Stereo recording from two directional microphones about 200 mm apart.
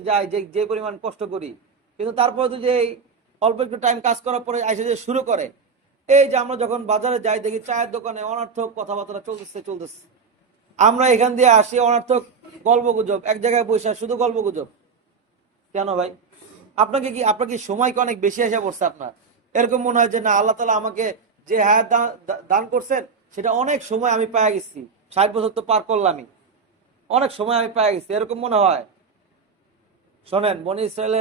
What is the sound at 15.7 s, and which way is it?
A man's voice, 35° right (ahead or behind).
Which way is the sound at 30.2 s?
30° right (ahead or behind).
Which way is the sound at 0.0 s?
30° right (ahead or behind).